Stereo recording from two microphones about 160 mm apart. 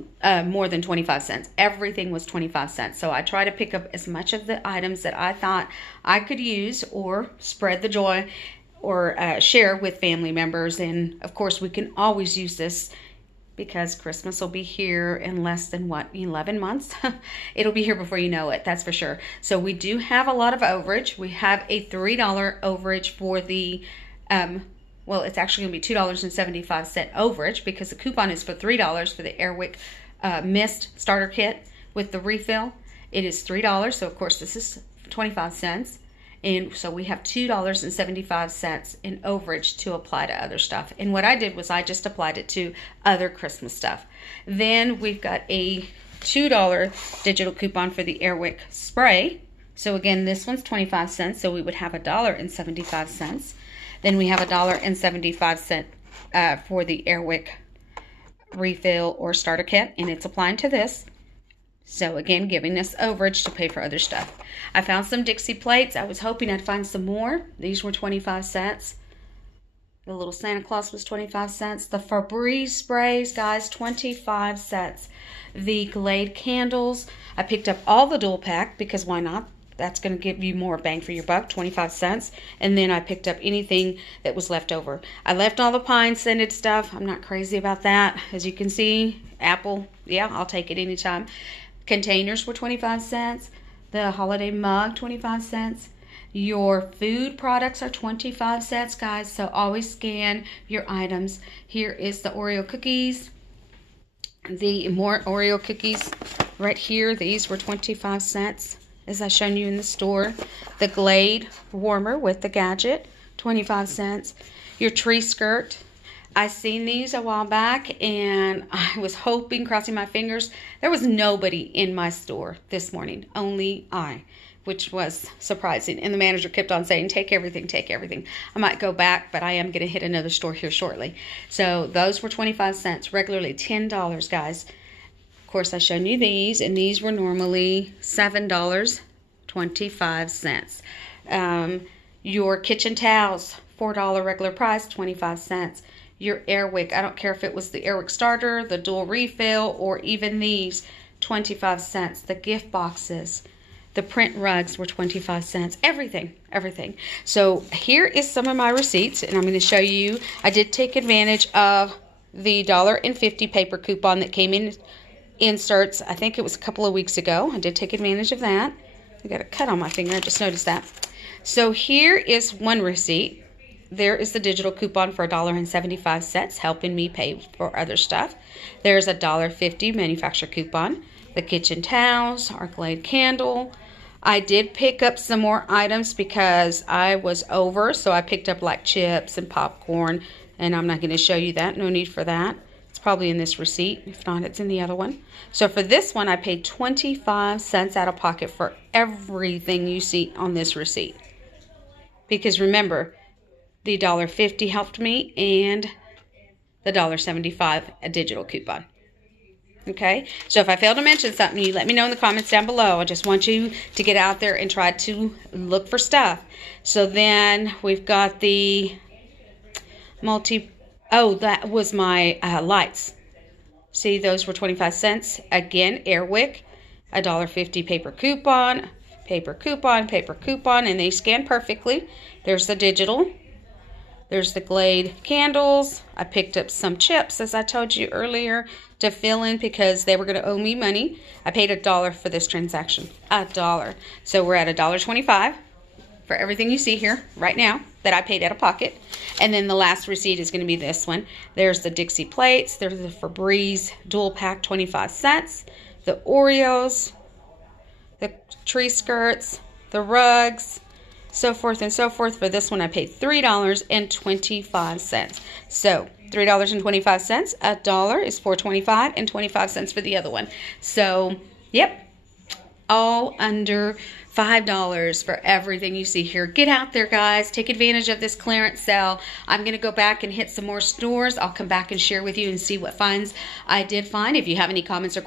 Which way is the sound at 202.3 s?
10° right (ahead or behind).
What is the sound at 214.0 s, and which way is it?
A woman's voice, 10° right (ahead or behind).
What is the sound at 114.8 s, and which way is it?
Speech, 10° right (ahead or behind).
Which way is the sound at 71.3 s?
10° right (ahead or behind).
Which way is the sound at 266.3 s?
10° right (ahead or behind).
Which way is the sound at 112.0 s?
5° left (ahead or behind).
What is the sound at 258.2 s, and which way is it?
Speech, 5° right (ahead or behind).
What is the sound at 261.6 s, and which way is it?
Speech, 10° right (ahead or behind).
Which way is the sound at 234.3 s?
10° right (ahead or behind).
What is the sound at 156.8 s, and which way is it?
Speech, 20° right (ahead or behind).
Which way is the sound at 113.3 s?
25° right (ahead or behind).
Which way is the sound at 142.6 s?
5° right (ahead or behind).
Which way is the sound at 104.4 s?
10° right (ahead or behind).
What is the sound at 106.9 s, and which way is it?
Speech, 25° right (ahead or behind).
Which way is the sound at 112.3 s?
10° right (ahead or behind).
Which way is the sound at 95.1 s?
10° right (ahead or behind).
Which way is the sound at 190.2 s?
5° right (ahead or behind).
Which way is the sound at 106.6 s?
5° right (ahead or behind).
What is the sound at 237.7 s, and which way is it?
Speech, 5° right (ahead or behind).